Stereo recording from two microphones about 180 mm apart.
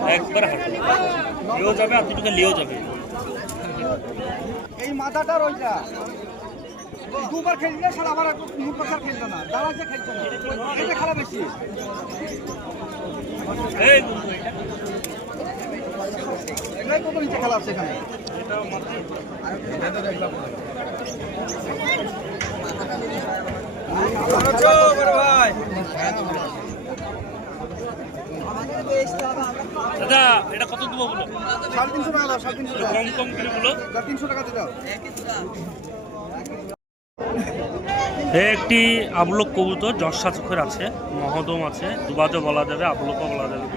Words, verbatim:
একবার লিও যাবে আপনি তো লিও যাবে এই মাথাটা রইটা দুবার খেললে স্যার আবার মুখ পাশার খেলতো না দাঁড়া যে খেলতো না এটা খেলা বেশি এই এগুলাই কত নিচে খেলা আছে এখানে এটাও মাটি এটা তো দেখলাম আচ্ছা বড় ভাই দাদা এটা কত দেবো বলো সাড়ে তিনশো টাকা দাও সাড়ে তিনশো টাকা কম কম করে বলো তিনশো টাকাতে দাও একটি আবলক কবুতর জর্সা চোখের আছে মহদম আছে দুবাজও বলা যাবে আবলকও বলা যাবে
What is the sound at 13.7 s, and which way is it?
A man's voice, 60° left (ahead or behind).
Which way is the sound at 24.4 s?
30° left (ahead or behind).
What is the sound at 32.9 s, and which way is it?
A man's voice, 60° left (ahead or behind).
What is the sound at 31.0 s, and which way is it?
Speech, 70° left (ahead or behind).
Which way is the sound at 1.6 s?
70° left (ahead or behind).